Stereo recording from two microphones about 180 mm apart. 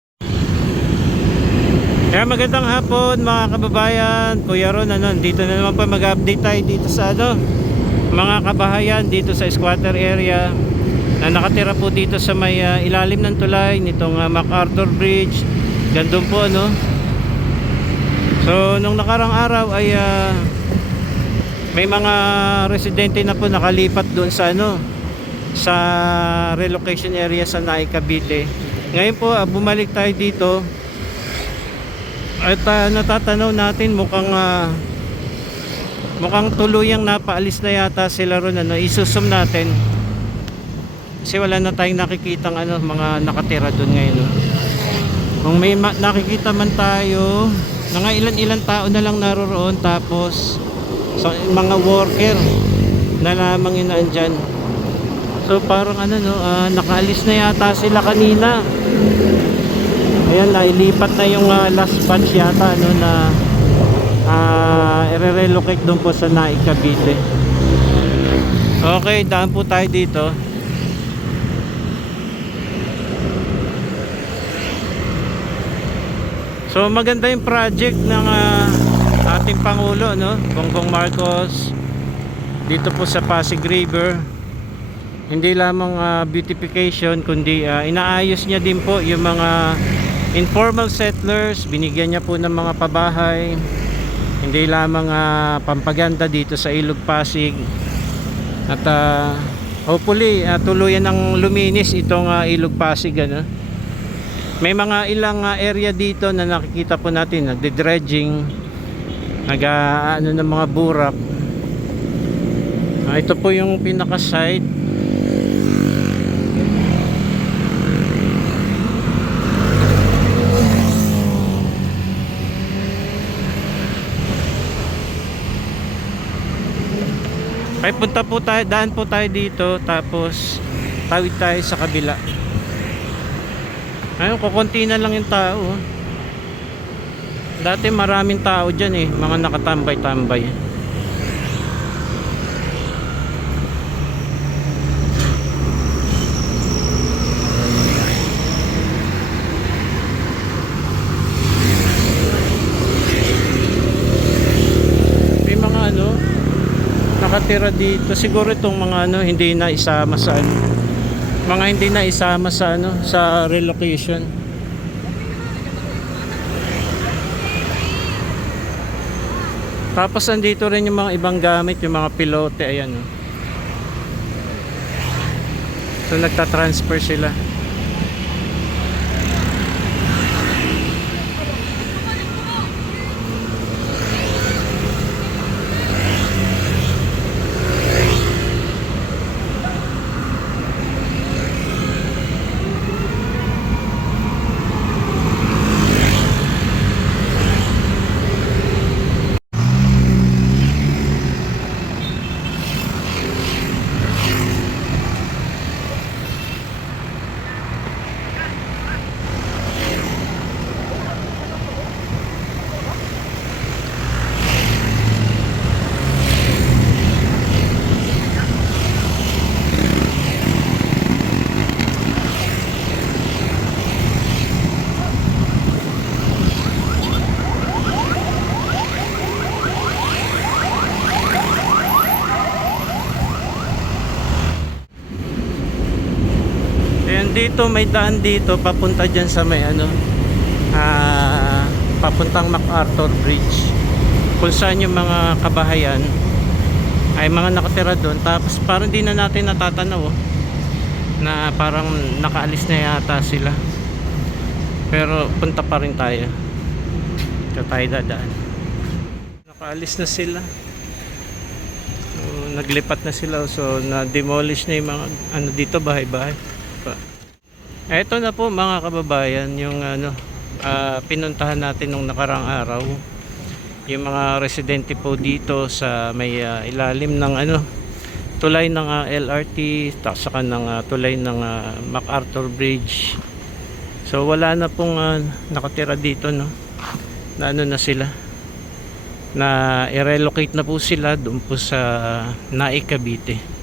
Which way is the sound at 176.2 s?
15° left (ahead or behind).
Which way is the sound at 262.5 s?
Centre (ahead or behind).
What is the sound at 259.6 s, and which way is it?
Speech, 10° right (ahead or behind).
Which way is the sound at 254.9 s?
5° right (ahead or behind).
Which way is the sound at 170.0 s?
15° left (ahead or behind).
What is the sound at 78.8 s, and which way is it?
Vehicle, 35° right (ahead or behind).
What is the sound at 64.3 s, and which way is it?
Speech, 10° left (ahead or behind).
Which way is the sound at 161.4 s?
5° left (ahead or behind).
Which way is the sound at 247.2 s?
5° left (ahead or behind).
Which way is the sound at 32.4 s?
15° left (ahead or behind).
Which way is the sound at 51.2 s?
15° left (ahead or behind).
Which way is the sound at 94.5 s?
15° left (ahead or behind).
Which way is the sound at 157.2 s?
20° left (ahead or behind).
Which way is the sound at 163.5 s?
45° left (ahead or behind).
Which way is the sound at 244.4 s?
10° left (ahead or behind).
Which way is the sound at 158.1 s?
10° left (ahead or behind).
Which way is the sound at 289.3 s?
10° left (ahead or behind).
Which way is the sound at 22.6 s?
10° left (ahead or behind).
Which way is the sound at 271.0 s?
Centre (ahead or behind).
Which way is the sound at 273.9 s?
Centre (ahead or behind).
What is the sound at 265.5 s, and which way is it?
Speech, 5° right (ahead or behind).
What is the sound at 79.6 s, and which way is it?
Speech, 10° left (ahead or behind).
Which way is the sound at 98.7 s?
30° left (ahead or behind).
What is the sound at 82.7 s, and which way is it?
Speech, 15° left (ahead or behind).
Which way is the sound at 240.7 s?
15° left (ahead or behind).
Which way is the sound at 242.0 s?
20° left (ahead or behind).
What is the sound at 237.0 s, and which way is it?
Speech, 10° left (ahead or behind).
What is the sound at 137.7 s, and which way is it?
Speech, 10° left (ahead or behind).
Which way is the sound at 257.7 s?
10° left (ahead or behind).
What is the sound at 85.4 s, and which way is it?
Speech, 20° left (ahead or behind).